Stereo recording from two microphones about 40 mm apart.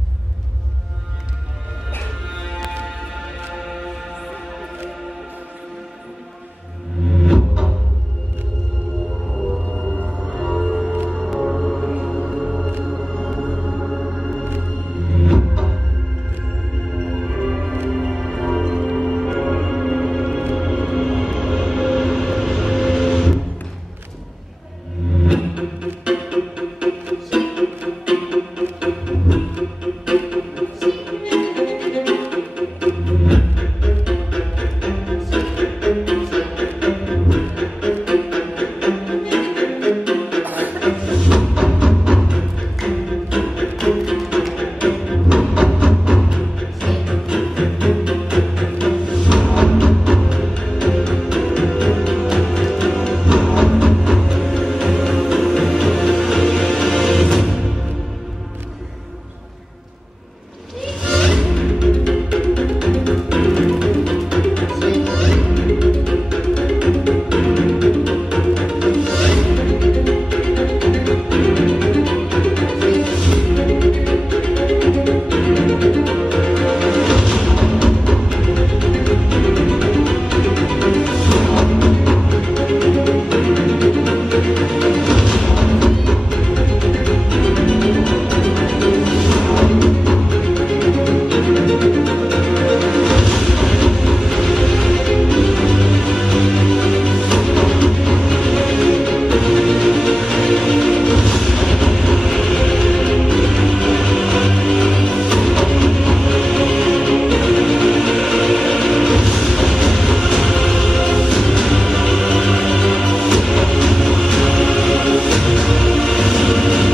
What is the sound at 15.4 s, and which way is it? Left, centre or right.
Music, right.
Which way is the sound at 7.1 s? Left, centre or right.
Centre.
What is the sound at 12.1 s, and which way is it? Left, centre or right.
Music, centre.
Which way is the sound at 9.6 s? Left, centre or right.
Left.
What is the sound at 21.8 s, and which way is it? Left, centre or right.
Train, centre.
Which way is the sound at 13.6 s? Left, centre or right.
Centre.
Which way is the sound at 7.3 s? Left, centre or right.
Right.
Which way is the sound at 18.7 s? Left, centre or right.
Right.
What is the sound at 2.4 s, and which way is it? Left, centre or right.
Music, centre.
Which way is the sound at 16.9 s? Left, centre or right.
Centre.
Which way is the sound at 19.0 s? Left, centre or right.
Centre.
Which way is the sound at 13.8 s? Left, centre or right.
Centre.